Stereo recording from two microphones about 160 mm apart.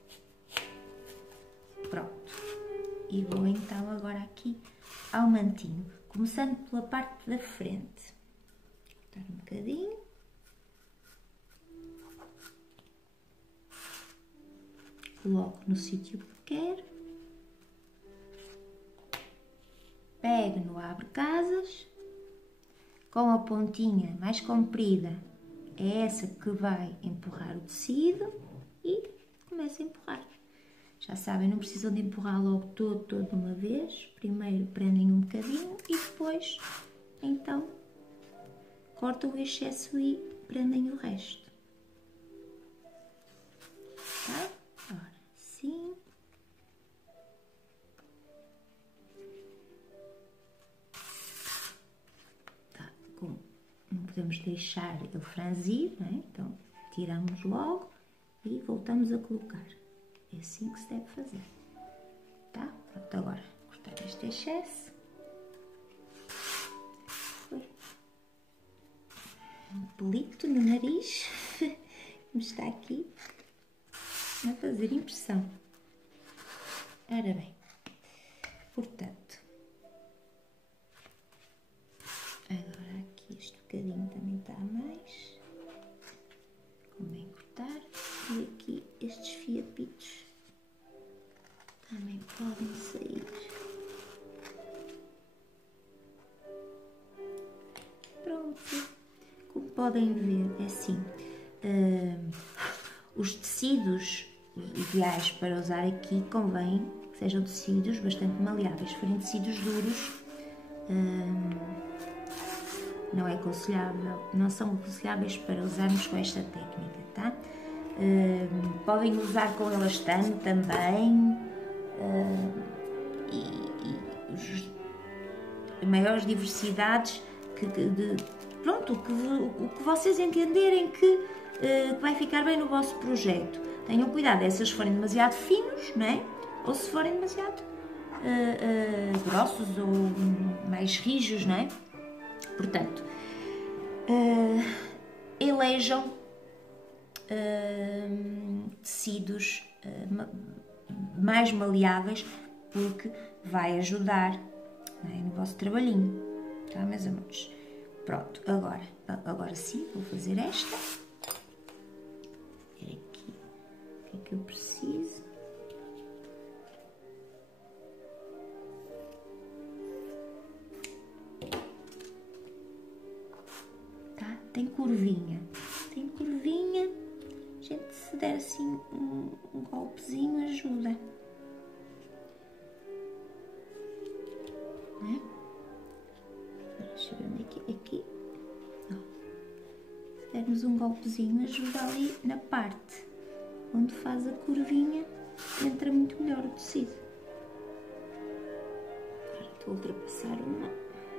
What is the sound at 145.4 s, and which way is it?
A woman's voice, 5° right (ahead or behind).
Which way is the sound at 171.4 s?
35° right (ahead or behind).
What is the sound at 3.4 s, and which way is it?
A woman's voice, 5° right (ahead or behind).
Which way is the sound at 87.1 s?
5° right (ahead or behind).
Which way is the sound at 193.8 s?
Centre (ahead or behind).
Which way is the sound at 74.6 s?
Centre (ahead or behind).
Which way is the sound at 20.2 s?
Centre (ahead or behind).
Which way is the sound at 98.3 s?
5° right (ahead or behind).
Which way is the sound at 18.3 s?
10° right (ahead or behind).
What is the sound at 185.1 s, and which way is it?
Music, centre (ahead or behind).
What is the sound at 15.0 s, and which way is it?
Speech, 5° right (ahead or behind).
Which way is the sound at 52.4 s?
10° right (ahead or behind).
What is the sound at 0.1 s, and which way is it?
Chopping, 10° right (ahead or behind).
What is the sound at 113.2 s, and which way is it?
Speech, centre (ahead or behind).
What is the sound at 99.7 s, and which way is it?
Speech, centre (ahead or behind).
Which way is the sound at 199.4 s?
10° right (ahead or behind).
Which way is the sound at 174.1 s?
5° right (ahead or behind).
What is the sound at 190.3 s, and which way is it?
Speech, centre (ahead or behind).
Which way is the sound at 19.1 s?
25° right (ahead or behind).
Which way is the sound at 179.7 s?
Centre (ahead or behind).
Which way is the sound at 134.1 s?
Centre (ahead or behind).